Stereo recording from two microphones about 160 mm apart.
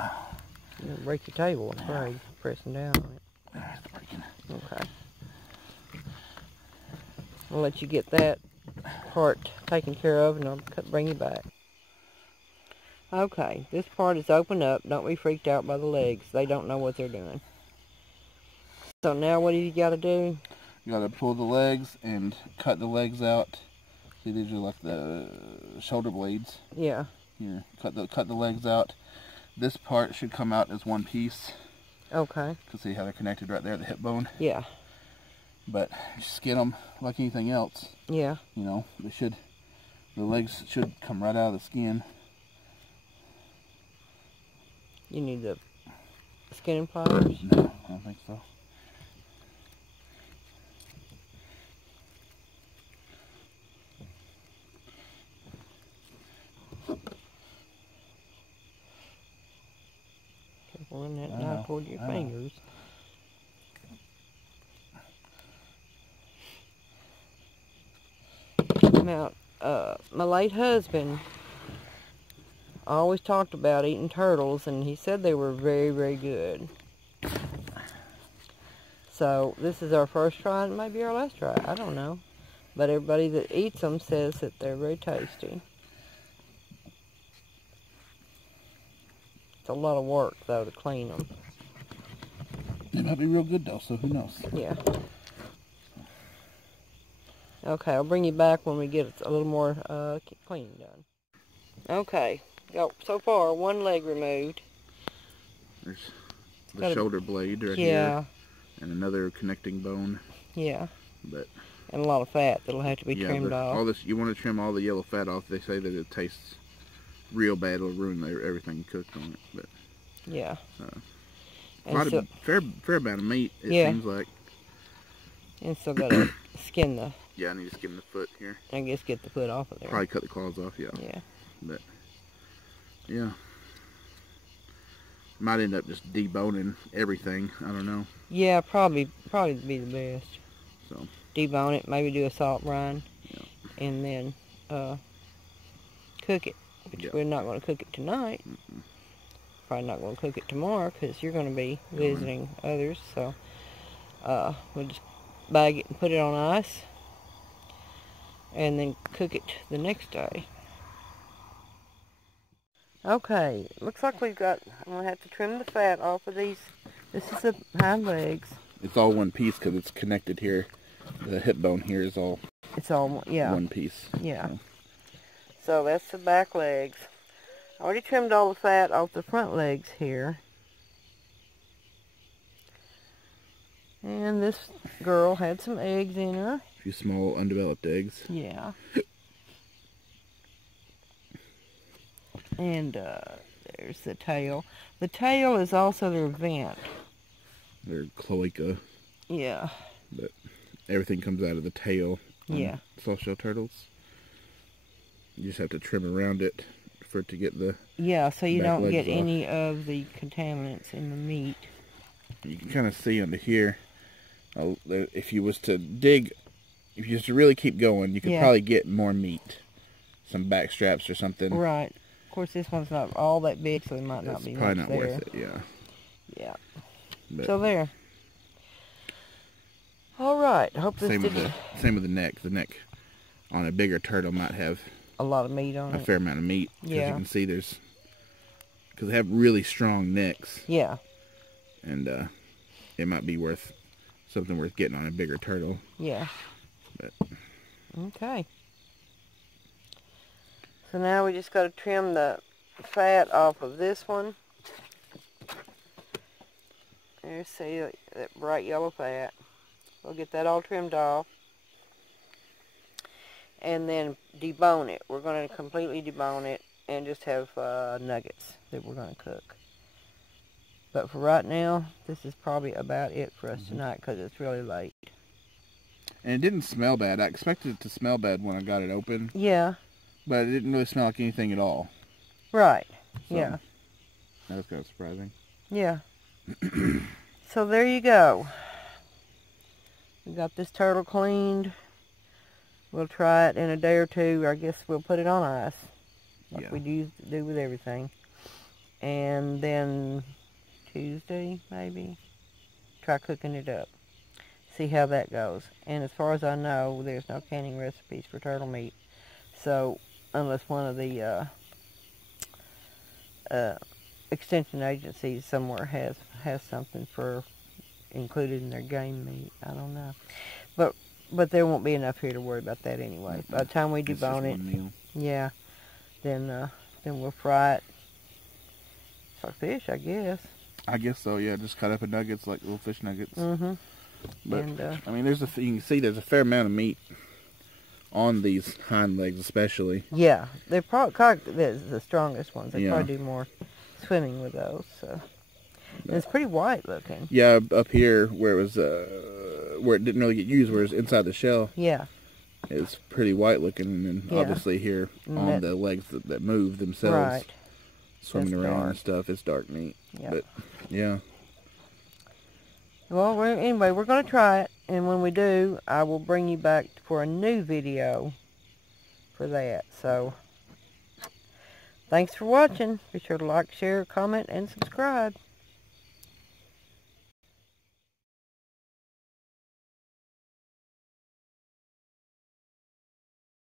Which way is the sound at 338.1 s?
60° right (ahead or behind).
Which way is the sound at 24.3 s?
25° left (ahead or behind).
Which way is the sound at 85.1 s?
20° left (ahead or behind).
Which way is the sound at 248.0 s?
10° left (ahead or behind).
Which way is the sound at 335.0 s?
70° right (ahead or behind).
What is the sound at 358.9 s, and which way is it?
Speech, 60° right (ahead or behind).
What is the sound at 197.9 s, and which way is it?
Speech, 70° right (ahead or behind).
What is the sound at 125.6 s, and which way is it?
Speech, 5° right (ahead or behind).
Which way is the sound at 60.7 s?
Centre (ahead or behind).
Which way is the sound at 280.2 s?
75° right (ahead or behind).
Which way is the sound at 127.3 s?
10° left (ahead or behind).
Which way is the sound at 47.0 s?
25° left (ahead or behind).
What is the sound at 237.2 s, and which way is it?
Speech, 70° right (ahead or behind).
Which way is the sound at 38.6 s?
25° left (ahead or behind).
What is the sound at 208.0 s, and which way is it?
Speech, 5° right (ahead or behind).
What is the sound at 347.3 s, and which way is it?
Speech, 65° right (ahead or behind).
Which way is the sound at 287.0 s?
Centre (ahead or behind).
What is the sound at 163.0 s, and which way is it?
Speech, 15° right (ahead or behind).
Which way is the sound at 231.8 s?
75° right (ahead or behind).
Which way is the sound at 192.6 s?
Centre (ahead or behind).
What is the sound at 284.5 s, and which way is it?
Speech, 70° right (ahead or behind).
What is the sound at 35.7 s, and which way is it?
Speech, 15° left (ahead or behind).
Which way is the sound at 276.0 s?
75° right (ahead or behind).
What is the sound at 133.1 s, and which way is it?
Speech, 10° left (ahead or behind).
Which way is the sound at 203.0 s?
70° right (ahead or behind).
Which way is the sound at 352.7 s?
60° right (ahead or behind).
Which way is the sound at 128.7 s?
5° right (ahead or behind).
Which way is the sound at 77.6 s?
15° left (ahead or behind).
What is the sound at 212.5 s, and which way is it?
Speech, 70° right (ahead or behind).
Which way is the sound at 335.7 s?
60° right (ahead or behind).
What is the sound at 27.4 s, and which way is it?
Speech, 30° left (ahead or behind).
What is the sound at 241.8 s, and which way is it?
Speech, 70° right (ahead or behind).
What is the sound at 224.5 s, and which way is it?
Speech, 70° right (ahead or behind).